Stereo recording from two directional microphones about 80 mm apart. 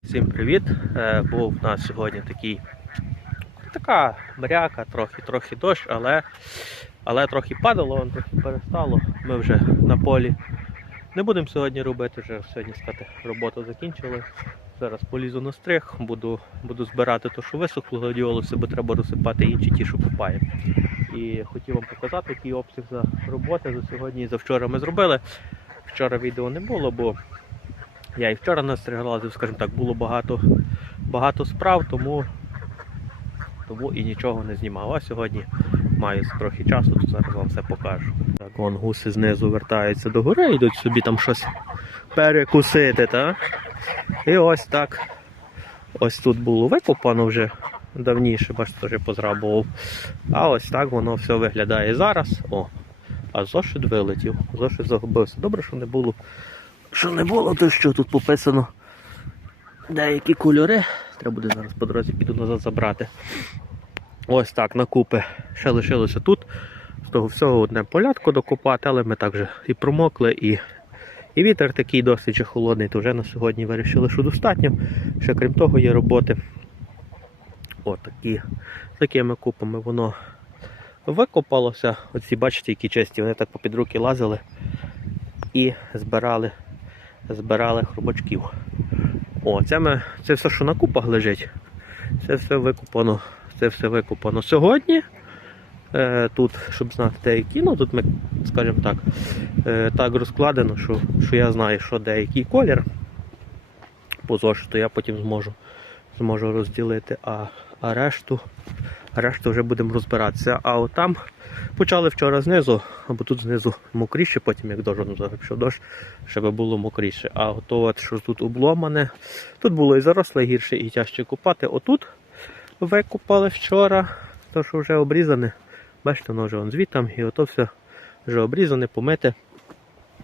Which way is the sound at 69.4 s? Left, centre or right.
Centre.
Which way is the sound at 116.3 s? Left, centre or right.
Right.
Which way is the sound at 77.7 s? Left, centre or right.
Right.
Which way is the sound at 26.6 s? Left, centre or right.
Right.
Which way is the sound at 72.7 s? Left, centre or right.
Right.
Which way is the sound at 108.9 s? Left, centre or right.
Right.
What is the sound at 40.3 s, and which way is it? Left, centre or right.
Speech, right.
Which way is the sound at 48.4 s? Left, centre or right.
Right.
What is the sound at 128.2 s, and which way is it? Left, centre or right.
Speech, right.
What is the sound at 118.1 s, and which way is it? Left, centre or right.
Speech, right.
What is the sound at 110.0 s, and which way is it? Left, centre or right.
Speech, right.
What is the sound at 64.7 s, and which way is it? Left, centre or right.
Speech, right.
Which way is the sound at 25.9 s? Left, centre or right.
Right.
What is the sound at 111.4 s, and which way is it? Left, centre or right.
Speech, right.